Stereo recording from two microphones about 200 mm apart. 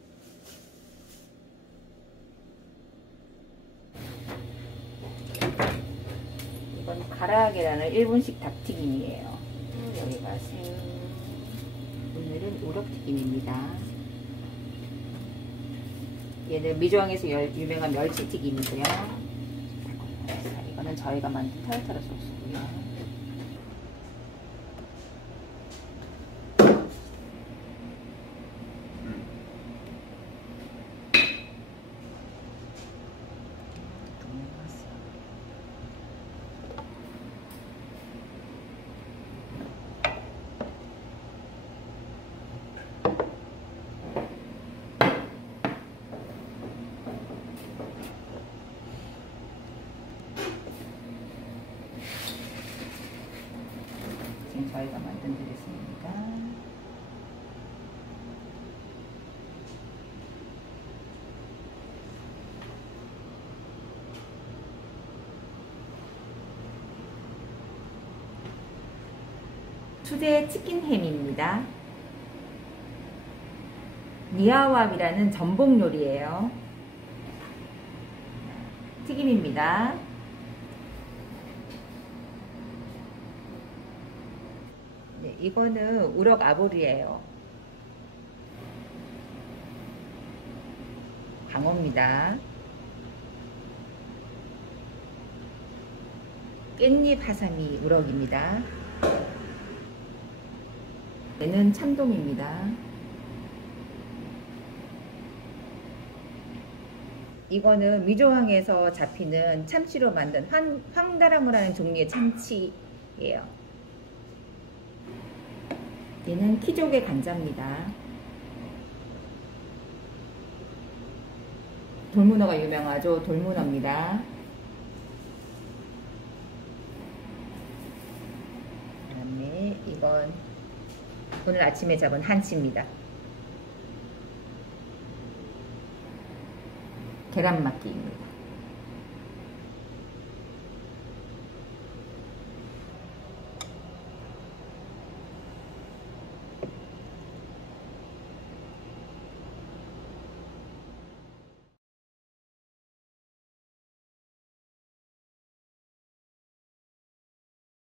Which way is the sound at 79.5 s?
Centre (ahead or behind).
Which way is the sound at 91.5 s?
50° right (ahead or behind).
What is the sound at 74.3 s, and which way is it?
A woman's voice, 10° right (ahead or behind).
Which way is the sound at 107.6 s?
45° right (ahead or behind).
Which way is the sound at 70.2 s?
Centre (ahead or behind).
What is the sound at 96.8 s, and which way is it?
Speech, 50° right (ahead or behind).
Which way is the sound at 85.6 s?
50° right (ahead or behind).